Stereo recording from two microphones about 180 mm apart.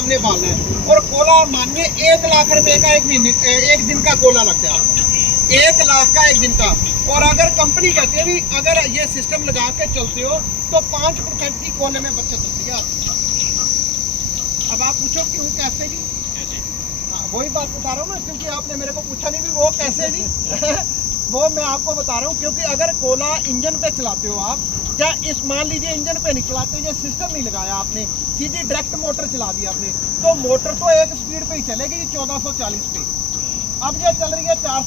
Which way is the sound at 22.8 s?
5° right (ahead or behind).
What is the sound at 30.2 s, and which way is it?
Speech, 5° right (ahead or behind).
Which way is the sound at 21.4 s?
Centre (ahead or behind).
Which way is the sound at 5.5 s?
75° right (ahead or behind).